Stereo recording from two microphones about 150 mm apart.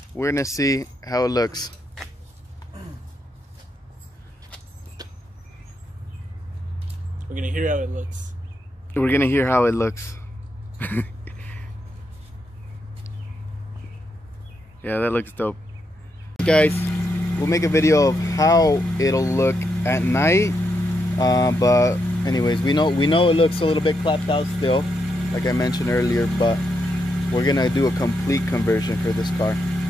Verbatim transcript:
We're gonna see how it looks. We're gonna hear how it looks. We're gonna hear how it looks. Yeah, that looks dope. Guys, we'll make a video of how it'll look at night. Uh, but anyways, we know we know it looks a little bit clapped out still, like I mentioned earlier, but we're gonna do a complete conversion for this car.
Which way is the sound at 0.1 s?
20° left (ahead or behind).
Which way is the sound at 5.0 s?
25° right (ahead or behind).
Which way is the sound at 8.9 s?
15° left (ahead or behind).